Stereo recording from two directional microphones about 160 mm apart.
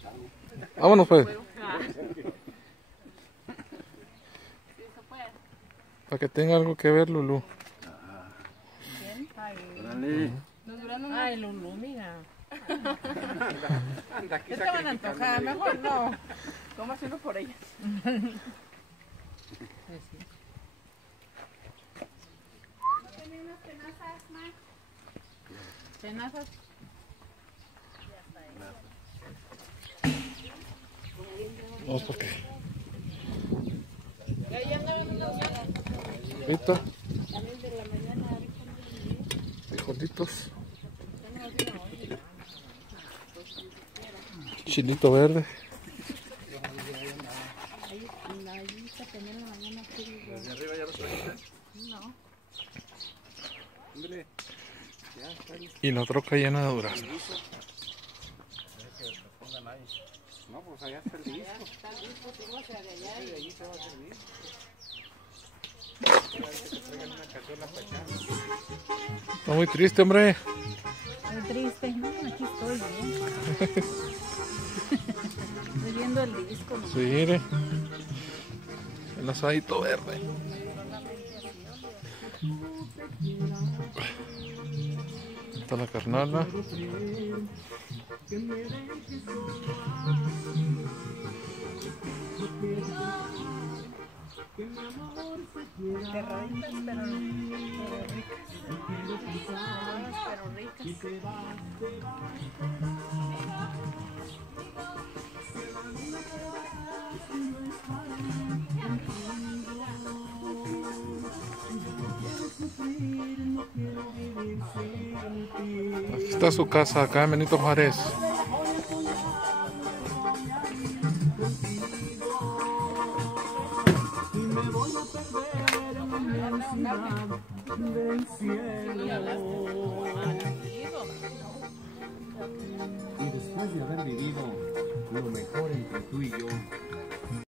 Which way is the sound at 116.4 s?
Centre (ahead or behind).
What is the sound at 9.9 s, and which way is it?
Speech, centre (ahead or behind).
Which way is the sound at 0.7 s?
25° left (ahead or behind).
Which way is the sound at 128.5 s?
5° right (ahead or behind).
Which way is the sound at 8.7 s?
25° left (ahead or behind).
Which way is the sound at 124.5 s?
35° right (ahead or behind).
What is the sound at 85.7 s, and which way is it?
Speech, centre (ahead or behind).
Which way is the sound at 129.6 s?
15° right (ahead or behind).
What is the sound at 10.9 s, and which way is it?
Speech, 15° left (ahead or behind).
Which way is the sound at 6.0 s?
25° left (ahead or behind).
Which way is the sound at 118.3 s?
50° right (ahead or behind).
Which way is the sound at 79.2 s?
10° left (ahead or behind).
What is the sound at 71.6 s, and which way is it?
Music, 40° right (ahead or behind).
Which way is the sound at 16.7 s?
10° right (ahead or behind).